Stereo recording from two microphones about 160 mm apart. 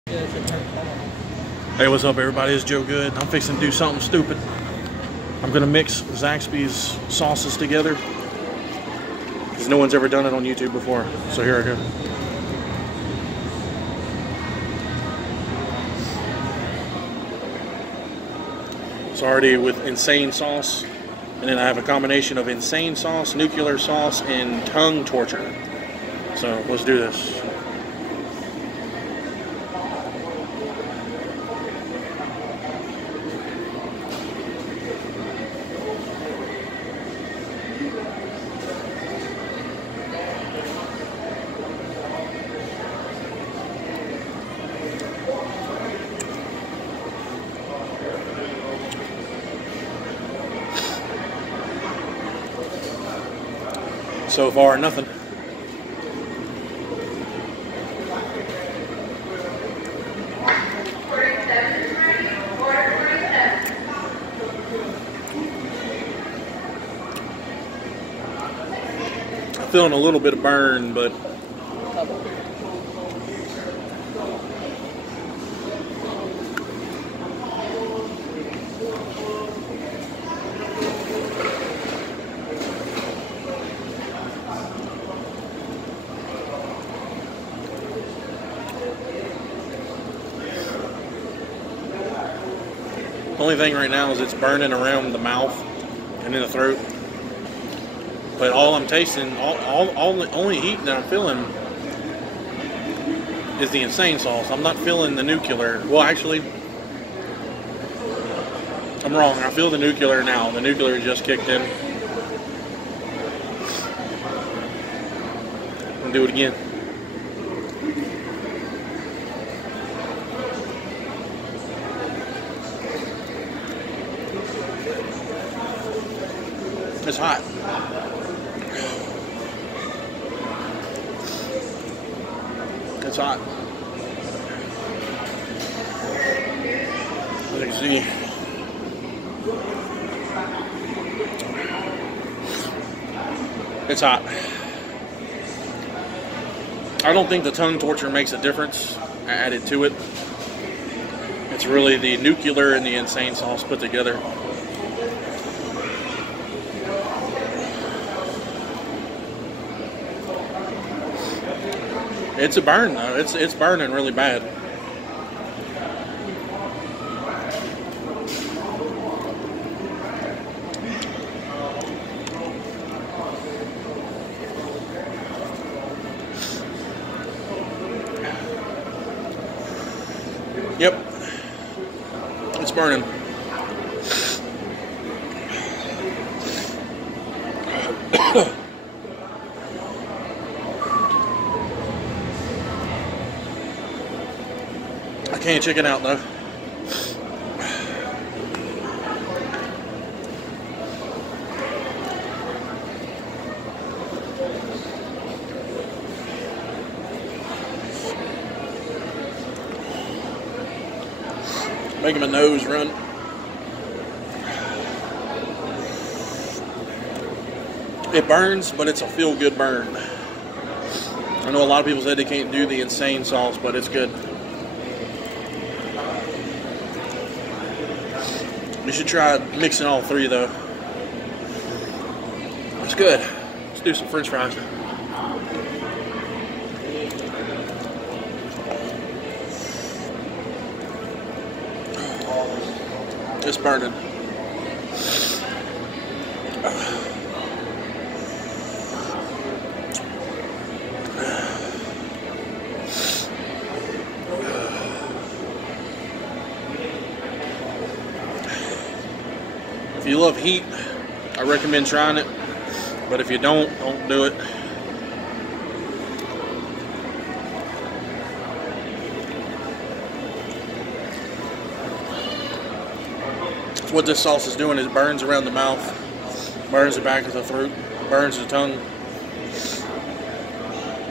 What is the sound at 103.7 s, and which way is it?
Speech, 10° left (ahead or behind).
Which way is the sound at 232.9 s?
10° left (ahead or behind).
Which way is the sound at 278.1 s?
Centre (ahead or behind).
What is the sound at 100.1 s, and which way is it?
Speech, 10° left (ahead or behind).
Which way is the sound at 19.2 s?
10° left (ahead or behind).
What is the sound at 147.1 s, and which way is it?
Speech, 5° left (ahead or behind).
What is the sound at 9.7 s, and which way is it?
Speech, 5° left (ahead or behind).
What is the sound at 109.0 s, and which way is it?
Speech, 10° left (ahead or behind).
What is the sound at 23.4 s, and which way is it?
Speech, 5° left (ahead or behind).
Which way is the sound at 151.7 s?
10° left (ahead or behind).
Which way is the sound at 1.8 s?
10° left (ahead or behind).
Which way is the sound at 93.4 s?
5° left (ahead or behind).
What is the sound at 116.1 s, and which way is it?
Speech, 10° left (ahead or behind).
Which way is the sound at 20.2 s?
50° left (ahead or behind).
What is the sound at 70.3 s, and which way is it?
Speech, 10° left (ahead or behind).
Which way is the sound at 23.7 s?
50° left (ahead or behind).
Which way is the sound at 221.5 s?
5° left (ahead or behind).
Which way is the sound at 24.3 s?
10° left (ahead or behind).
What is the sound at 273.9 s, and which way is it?
Speech, centre (ahead or behind).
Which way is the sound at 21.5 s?
5° left (ahead or behind).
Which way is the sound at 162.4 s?
5° left (ahead or behind).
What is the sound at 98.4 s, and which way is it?
Speech, 5° left (ahead or behind).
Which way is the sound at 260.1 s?
5° left (ahead or behind).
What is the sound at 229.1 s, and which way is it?
Speech, 5° left (ahead or behind).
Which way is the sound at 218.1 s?
5° left (ahead or behind).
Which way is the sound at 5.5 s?
10° left (ahead or behind).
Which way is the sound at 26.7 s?
15° left (ahead or behind).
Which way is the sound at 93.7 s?
5° left (ahead or behind).